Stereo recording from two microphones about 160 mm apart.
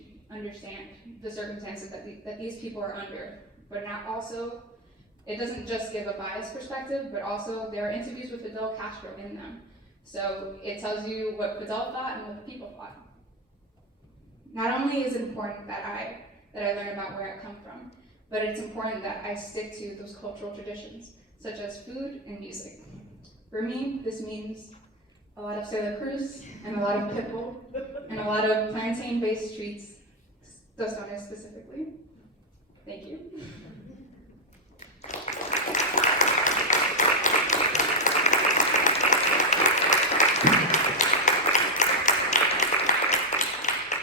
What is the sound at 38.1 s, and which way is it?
Applause, 50° left (ahead or behind).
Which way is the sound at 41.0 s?
50° left (ahead or behind).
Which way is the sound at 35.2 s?
50° left (ahead or behind).